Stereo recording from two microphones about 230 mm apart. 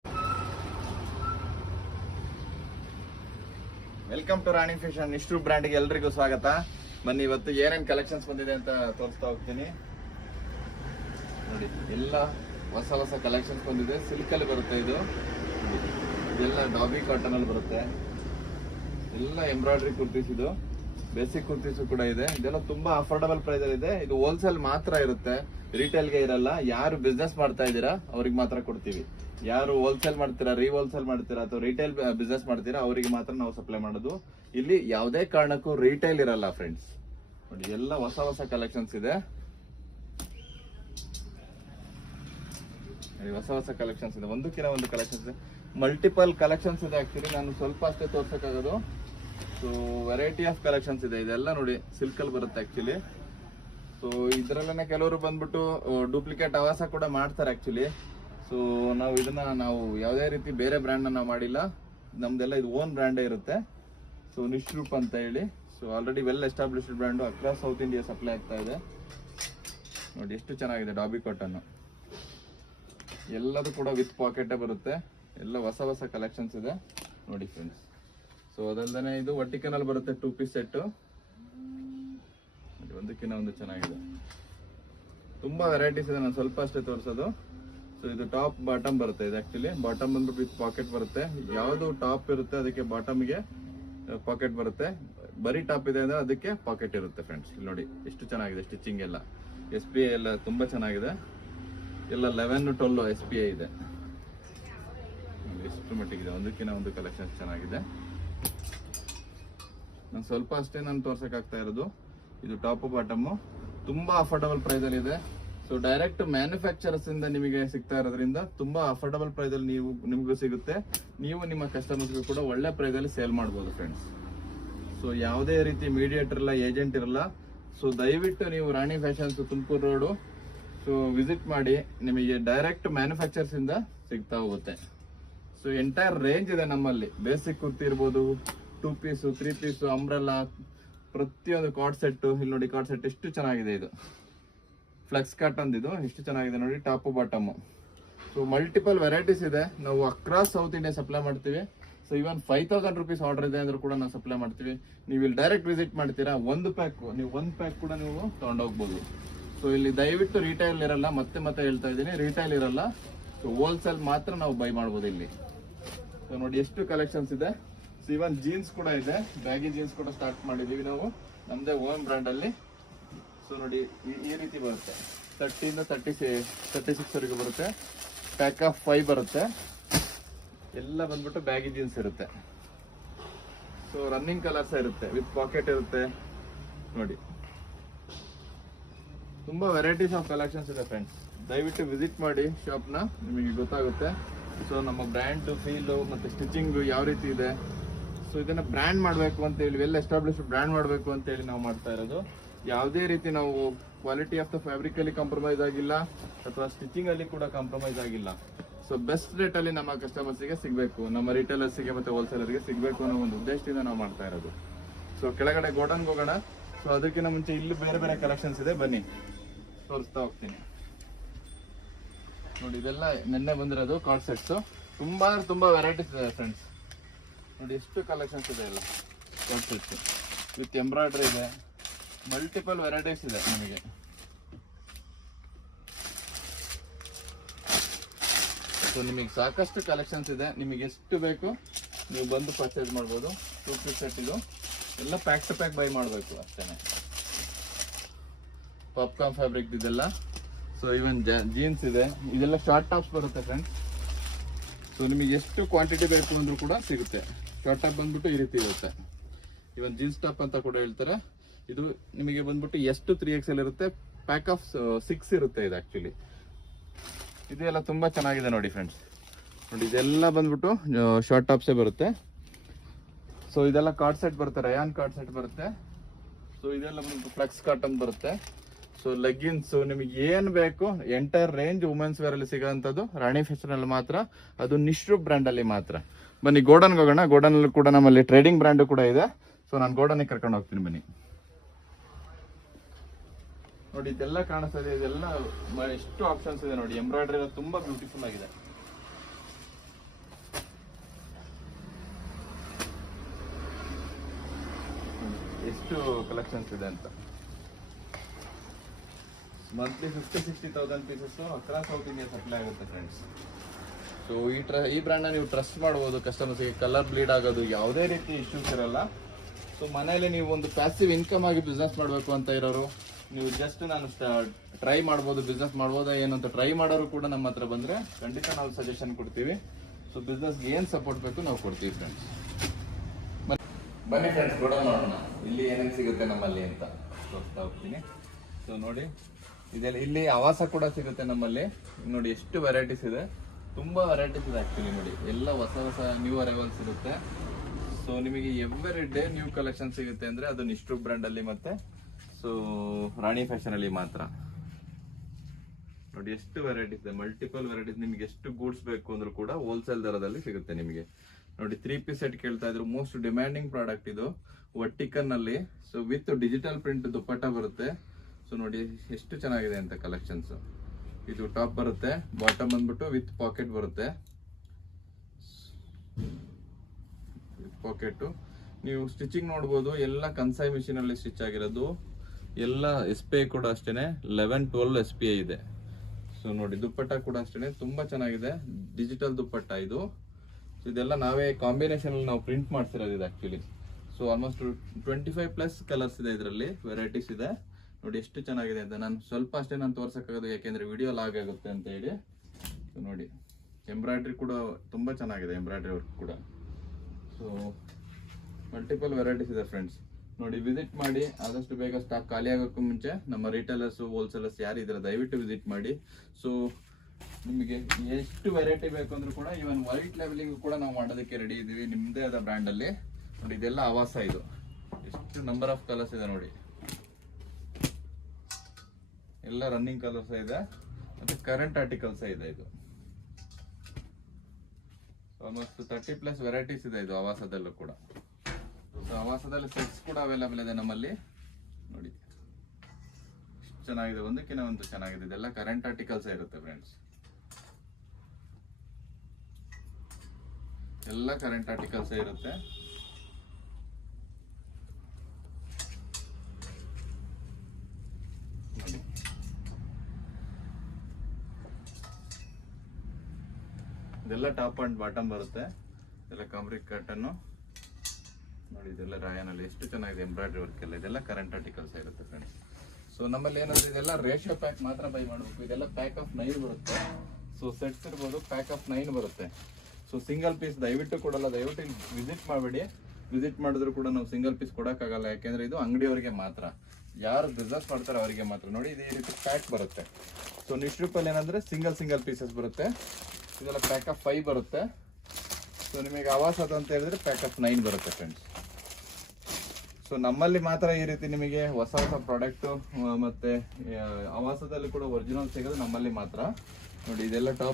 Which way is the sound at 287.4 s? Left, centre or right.
Centre.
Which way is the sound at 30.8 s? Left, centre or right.
Right.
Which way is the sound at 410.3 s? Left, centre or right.
Right.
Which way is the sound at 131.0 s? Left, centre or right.
Right.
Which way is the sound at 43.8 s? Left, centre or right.
Right.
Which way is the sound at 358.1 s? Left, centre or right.
Centre.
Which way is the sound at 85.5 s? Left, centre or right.
Right.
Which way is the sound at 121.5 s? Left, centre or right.
Centre.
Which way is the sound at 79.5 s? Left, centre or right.
Right.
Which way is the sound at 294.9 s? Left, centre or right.
Centre.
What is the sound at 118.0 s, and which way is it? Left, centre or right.
Speech, right.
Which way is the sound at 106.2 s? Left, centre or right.
Centre.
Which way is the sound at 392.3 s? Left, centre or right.
Right.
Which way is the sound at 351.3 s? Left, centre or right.
Centre.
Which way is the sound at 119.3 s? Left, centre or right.
Right.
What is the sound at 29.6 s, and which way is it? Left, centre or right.
A man's voice, centre.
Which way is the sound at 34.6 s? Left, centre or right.
Right.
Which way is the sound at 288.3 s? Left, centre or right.
Centre.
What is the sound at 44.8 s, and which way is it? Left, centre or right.
A man's voice, centre.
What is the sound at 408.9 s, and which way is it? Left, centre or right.
Speech, centre.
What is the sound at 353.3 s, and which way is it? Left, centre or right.
A man's voice, right.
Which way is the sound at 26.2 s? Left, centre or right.
Centre.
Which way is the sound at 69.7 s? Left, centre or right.
Centre.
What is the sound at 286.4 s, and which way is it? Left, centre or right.
Speech, centre.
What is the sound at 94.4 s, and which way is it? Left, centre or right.
Speech, right.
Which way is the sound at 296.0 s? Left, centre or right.
Centre.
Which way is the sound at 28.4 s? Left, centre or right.
Right.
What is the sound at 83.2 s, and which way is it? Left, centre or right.
Speech, centre.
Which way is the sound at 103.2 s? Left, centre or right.
Right.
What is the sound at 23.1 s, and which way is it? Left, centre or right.
A man's voice, centre.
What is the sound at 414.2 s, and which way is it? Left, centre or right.
Speech, centre.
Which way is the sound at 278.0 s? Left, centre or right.
Centre.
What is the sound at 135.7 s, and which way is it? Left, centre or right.
Speech, right.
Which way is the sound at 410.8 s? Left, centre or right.
Centre.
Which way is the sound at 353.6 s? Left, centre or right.
Centre.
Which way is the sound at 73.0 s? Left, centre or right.
Centre.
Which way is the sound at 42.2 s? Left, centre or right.
Centre.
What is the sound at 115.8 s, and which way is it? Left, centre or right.
Speech, centre.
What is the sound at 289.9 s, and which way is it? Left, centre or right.
Speech, centre.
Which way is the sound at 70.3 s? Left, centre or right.
Right.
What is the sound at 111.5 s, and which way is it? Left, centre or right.
Speech, right.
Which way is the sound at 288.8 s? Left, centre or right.
Centre.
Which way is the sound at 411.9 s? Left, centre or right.
Centre.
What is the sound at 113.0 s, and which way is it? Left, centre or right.
Speech, centre.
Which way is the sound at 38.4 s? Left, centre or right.
Right.